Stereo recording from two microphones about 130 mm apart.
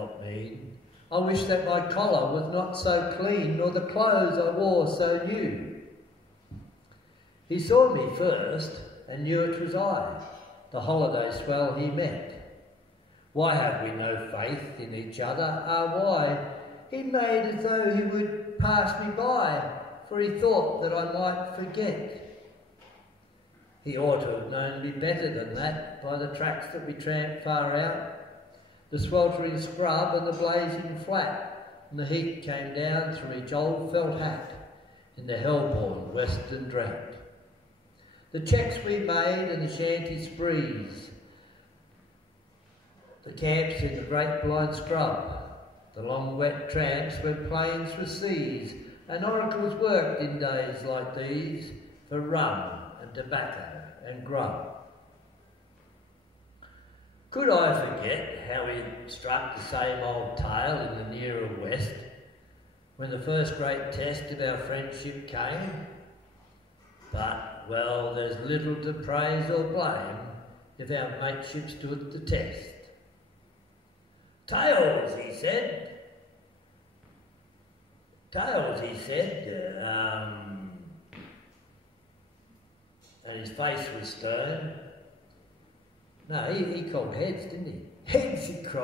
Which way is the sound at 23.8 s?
40° left (ahead or behind).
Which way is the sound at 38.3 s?
40° left (ahead or behind).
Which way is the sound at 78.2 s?
40° left (ahead or behind).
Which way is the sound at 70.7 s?
40° left (ahead or behind).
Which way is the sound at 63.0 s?
40° left (ahead or behind).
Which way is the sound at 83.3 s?
35° left (ahead or behind).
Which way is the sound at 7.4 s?
40° left (ahead or behind).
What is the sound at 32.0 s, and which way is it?
A man's voice, 40° left (ahead or behind).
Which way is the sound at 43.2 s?
40° left (ahead or behind).